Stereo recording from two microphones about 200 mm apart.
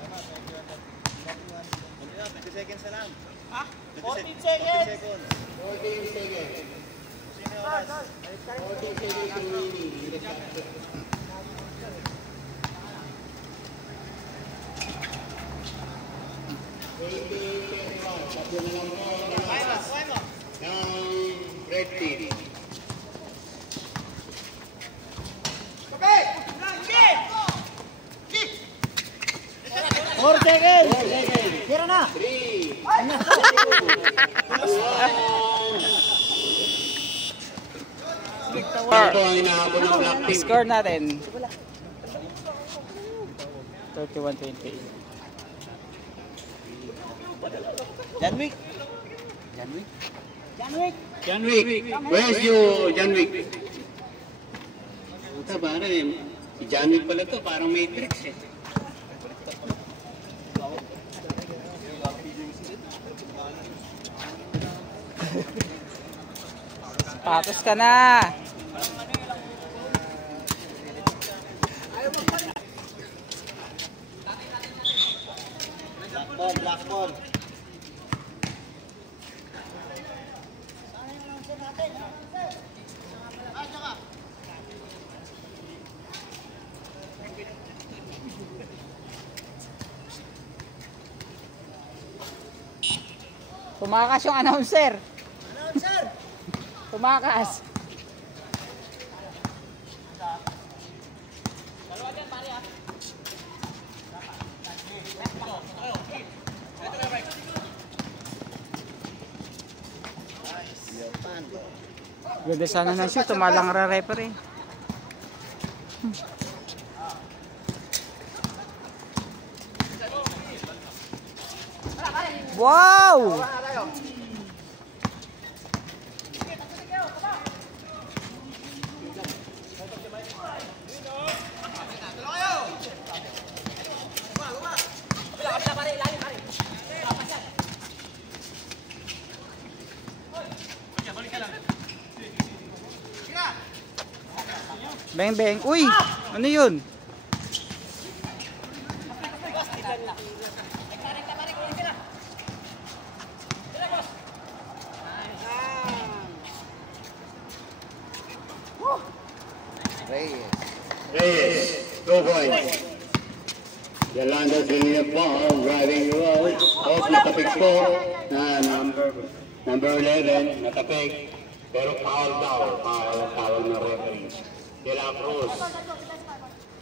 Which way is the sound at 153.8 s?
45° left (ahead or behind).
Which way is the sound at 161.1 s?
10° right (ahead or behind).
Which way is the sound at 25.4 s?
Centre (ahead or behind).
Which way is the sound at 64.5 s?
50° right (ahead or behind).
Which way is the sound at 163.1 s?
5° left (ahead or behind).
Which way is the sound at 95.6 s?
55° right (ahead or behind).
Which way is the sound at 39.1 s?
30° right (ahead or behind).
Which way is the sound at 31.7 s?
20° right (ahead or behind).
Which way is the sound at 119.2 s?
15° right (ahead or behind).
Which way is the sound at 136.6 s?
15° right (ahead or behind).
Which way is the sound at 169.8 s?
30° right (ahead or behind).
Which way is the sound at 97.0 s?
25° right (ahead or behind).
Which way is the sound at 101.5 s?
15° right (ahead or behind).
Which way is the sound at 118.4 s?
20° right (ahead or behind).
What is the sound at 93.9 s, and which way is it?
Speech, 20° right (ahead or behind).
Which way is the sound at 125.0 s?
5° left (ahead or behind).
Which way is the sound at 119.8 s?
10° right (ahead or behind).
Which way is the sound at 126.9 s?
50° left (ahead or behind).